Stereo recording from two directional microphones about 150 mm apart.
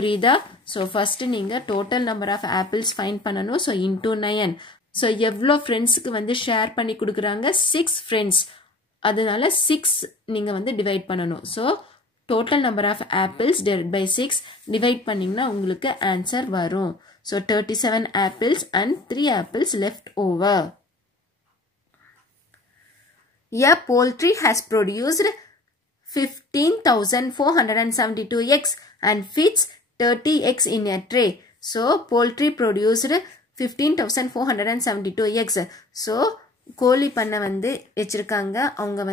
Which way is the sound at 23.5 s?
20° left (ahead or behind).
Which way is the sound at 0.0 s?
35° left (ahead or behind).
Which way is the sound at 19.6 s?
30° left (ahead or behind).